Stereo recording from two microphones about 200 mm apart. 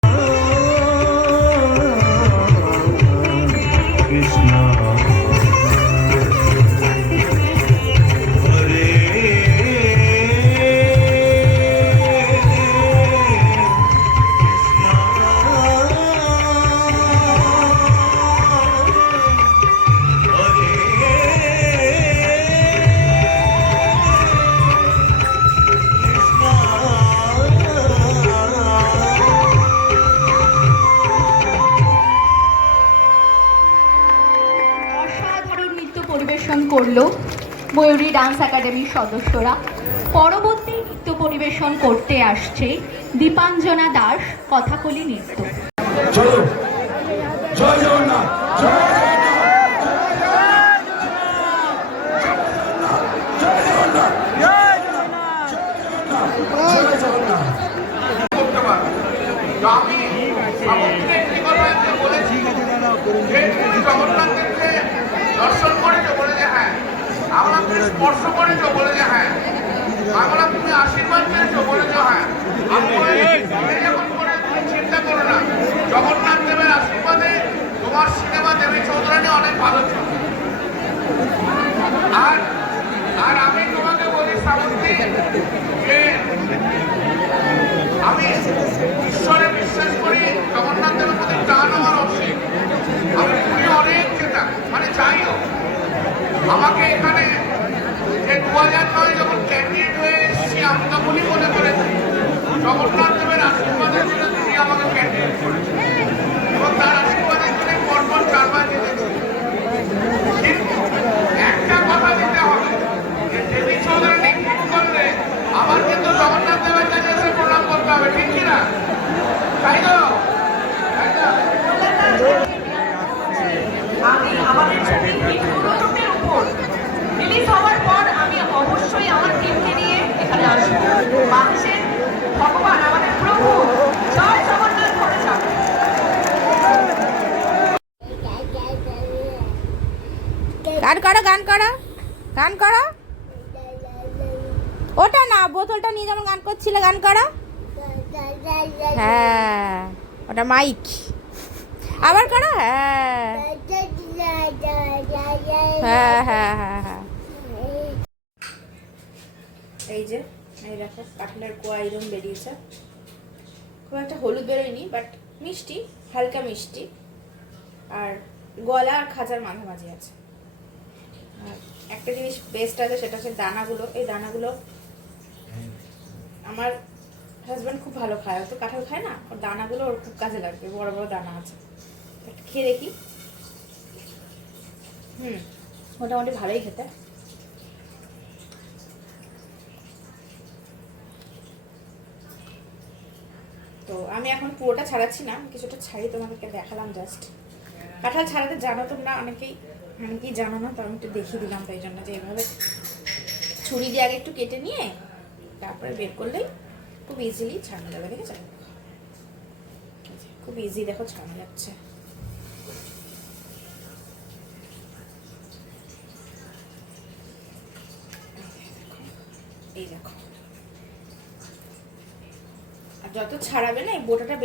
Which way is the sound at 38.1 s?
15° right (ahead or behind).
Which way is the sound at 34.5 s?
35° left (ahead or behind).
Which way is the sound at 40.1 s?
30° right (ahead or behind).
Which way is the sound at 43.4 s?
35° right (ahead or behind).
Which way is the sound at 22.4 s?
40° left (ahead or behind).